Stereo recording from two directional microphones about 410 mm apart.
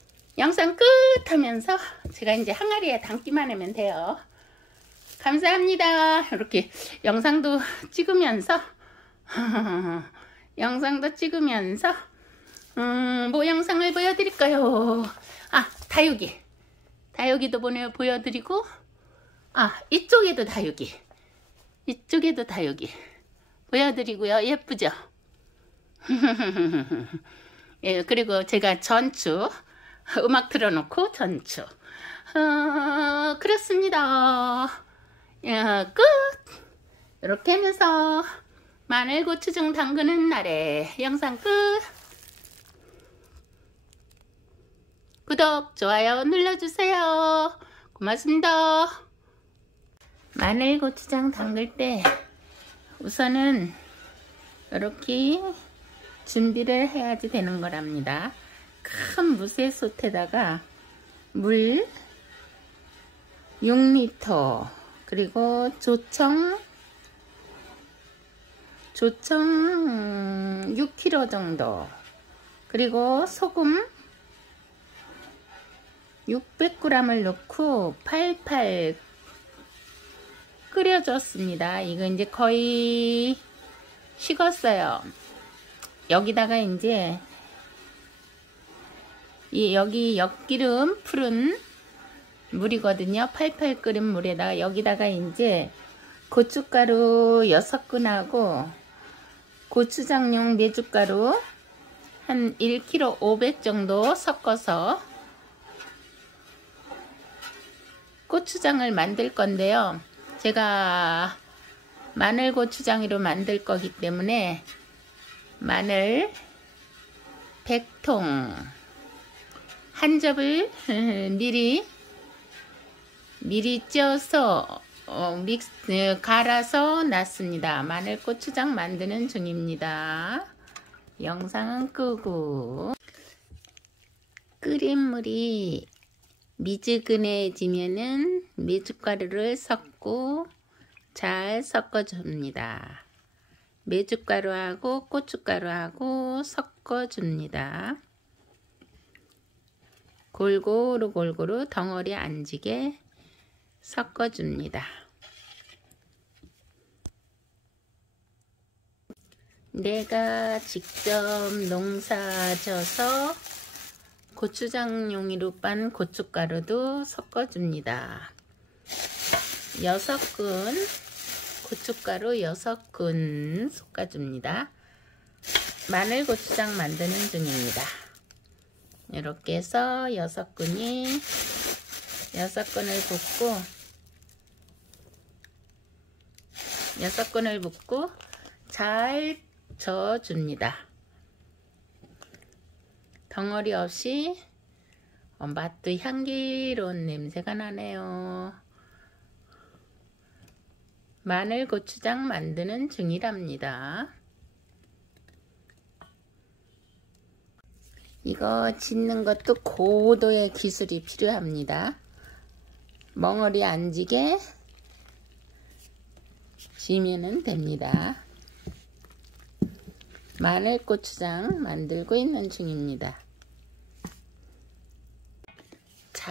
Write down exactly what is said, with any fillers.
영상 끝 하면서 제가 이제 항아리에 담기만 하면 돼요. 감사합니다. 이렇게 영상도 찍으면서 영상도 찍으면서 음, 뭐 영상을 보여드릴까요? 아, 다육이 다육이도 보내, 보여드리고 아, 이쪽에도 다육이 이쪽에도 다육이 보여드리고요. 예쁘죠? 예, 그리고 제가 전추 음악 틀어놓고 전추 어, 그렇습니다. 야, 끝. 이렇게 하면서 마늘 고추장 담그는 날에 영상 끝. 구독 좋아요 눌러주세요. 고맙습니다. 마늘 고추장 담글 때 우선은 이렇게 준비를 해야지 되는 거랍니다. 큰 무쇠솥에다가 물 육 리터 그리고 조청 조청 육 킬로그램 정도 그리고 소금 육백 그램을 넣고 팔팔 끓여줬습니다. 이거 이제 거의 식었어요. 여기다가 이제 이 여기 엿기름 푸른 물이거든요. 팔팔 끓인 물에다가 여기다가 이제 고춧가루 여섯 큰하고 고추장용 메주가루 한 일 킬로그램 오백 정도 섞어서 고추장을 만들 건데요. 제가 마늘 고추장으로 만들 거기 때문에 마늘 백 통 한 접을 미리 미리 쪄서 어, 믹스 갈아서 놨습니다. 마늘 고추장 만드는 중입니다. 영상은 끄고 끓인 물이 미지근해지면은 메주가루를 섞고 잘 섞어줍니다. 메주가루하고 고춧가루하고 섞어줍니다. 골고루 골고루 덩어리 안 지게 섞어줍니다. 내가 직접 농사져서 고추장용이로 빤 고춧가루도 섞어줍니다. 여섯 근 고춧가루 여섯 근 섞어줍니다. 마늘 고추장 만드는 중입니다. 이렇게 해서 여섯 근이 여섯 근을 붓고 여섯 근을 붓고 잘 저어줍니다. 덩어리 없이 어, 맛도 향기로운 냄새가 나네요. 마늘 고추장 만드는 중이랍니다. 이거 짓는 것도 고도의 기술이 필요합니다. 멍어리 안 지게 지면은 됩니다. 마늘 고추장 만들고 있는 중입니다.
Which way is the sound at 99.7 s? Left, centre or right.
Centre.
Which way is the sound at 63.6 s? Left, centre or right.
Centre.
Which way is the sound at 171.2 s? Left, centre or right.
Left.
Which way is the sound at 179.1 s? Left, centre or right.
Centre.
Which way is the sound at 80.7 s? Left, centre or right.
Centre.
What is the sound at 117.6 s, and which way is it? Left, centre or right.
A woman's voice, centre.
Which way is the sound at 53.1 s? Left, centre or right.
Centre.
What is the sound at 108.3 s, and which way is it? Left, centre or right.
Speech, centre.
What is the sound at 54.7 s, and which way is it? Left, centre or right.
A woman's voice, centre.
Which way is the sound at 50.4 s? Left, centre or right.
Centre.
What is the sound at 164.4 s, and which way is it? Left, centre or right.
Speech, centre.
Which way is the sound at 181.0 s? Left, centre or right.
Left.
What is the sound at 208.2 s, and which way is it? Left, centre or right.
Speech, centre.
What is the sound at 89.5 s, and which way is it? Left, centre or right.
Speech, centre.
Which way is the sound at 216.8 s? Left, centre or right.
Centre.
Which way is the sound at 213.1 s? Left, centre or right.
Centre.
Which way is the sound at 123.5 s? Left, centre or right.
Centre.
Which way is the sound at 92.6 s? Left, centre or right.
Centre.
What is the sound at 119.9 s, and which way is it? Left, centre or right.
Speech, centre.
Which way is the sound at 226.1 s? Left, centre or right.
Centre.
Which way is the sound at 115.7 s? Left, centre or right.
Centre.